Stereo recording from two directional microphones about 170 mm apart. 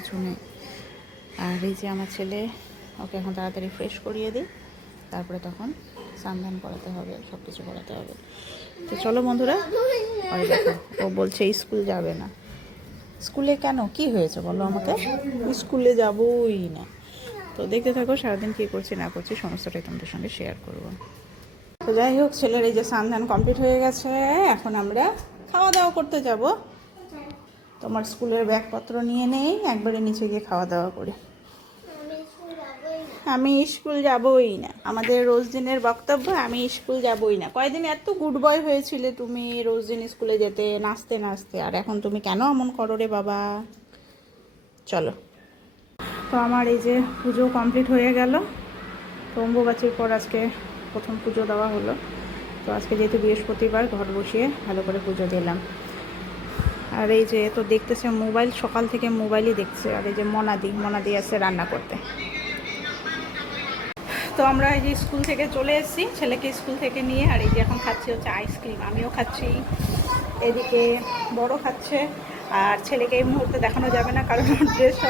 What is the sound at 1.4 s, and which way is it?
Speech, 10° right (ahead or behind).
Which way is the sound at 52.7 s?
15° left (ahead or behind).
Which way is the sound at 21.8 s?
25° right (ahead or behind).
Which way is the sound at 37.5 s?
40° right (ahead or behind).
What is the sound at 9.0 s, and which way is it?
A woman's voice, 25° right (ahead or behind).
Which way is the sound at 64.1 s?
Centre (ahead or behind).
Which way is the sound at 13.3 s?
25° right (ahead or behind).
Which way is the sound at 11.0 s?
5° right (ahead or behind).